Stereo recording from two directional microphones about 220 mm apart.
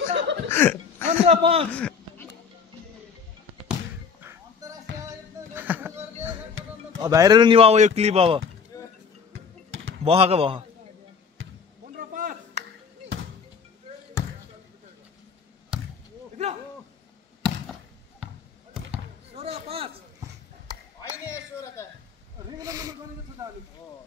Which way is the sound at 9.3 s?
60° right (ahead or behind).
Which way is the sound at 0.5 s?
10° left (ahead or behind).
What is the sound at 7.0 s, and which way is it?
Speech, 15° right (ahead or behind).